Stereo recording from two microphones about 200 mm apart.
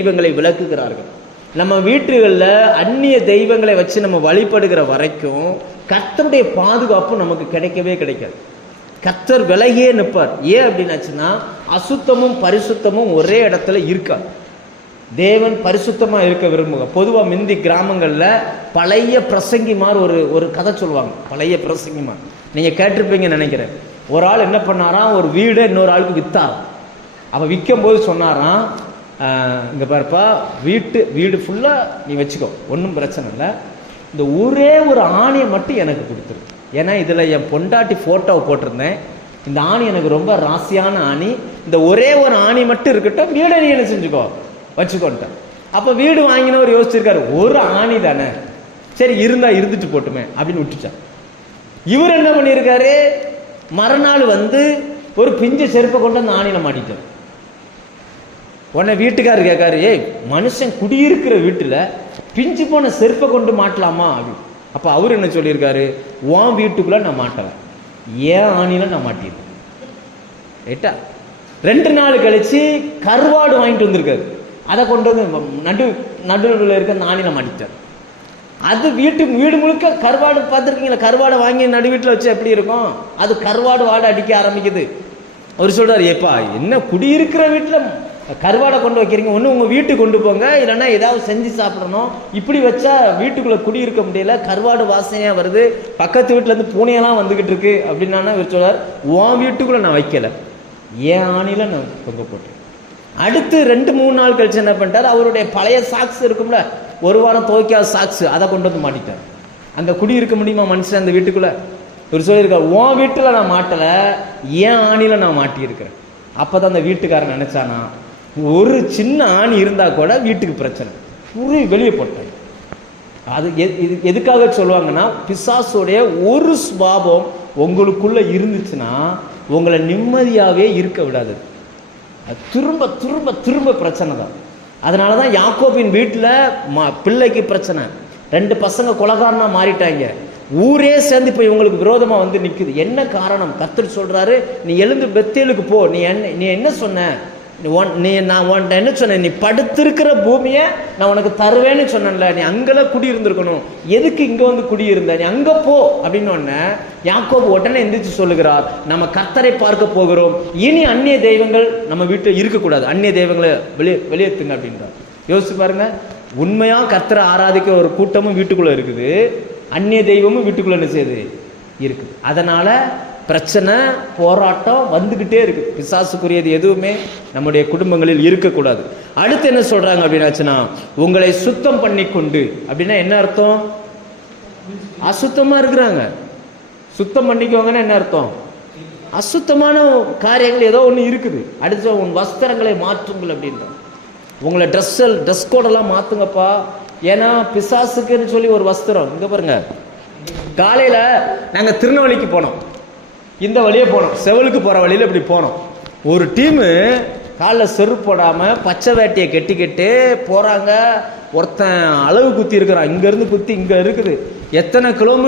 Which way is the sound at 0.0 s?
45° left (ahead or behind).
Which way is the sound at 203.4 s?
35° left (ahead or behind).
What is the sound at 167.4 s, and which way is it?
A man's voice, 45° left (ahead or behind).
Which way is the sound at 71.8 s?
35° left (ahead or behind).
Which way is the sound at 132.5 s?
30° left (ahead or behind).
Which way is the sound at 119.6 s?
40° left (ahead or behind).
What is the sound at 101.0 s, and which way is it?
A man's voice, 35° left (ahead or behind).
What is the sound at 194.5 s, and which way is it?
A man's voice, 40° left (ahead or behind).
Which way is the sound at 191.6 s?
35° left (ahead or behind).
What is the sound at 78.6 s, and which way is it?
A man's voice, 40° left (ahead or behind).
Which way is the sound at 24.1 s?
35° left (ahead or behind).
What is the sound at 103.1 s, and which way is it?
A man's voice, 40° left (ahead or behind).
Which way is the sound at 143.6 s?
40° left (ahead or behind).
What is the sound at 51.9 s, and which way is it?
Speech, 35° left (ahead or behind).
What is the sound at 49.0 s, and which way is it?
A man's voice, 45° left (ahead or behind).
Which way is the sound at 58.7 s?
45° left (ahead or behind).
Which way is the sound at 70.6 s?
45° left (ahead or behind).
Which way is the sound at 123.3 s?
35° left (ahead or behind).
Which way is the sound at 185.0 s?
40° left (ahead or behind).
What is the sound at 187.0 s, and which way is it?
A man's voice, 35° left (ahead or behind).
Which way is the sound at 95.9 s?
40° left (ahead or behind).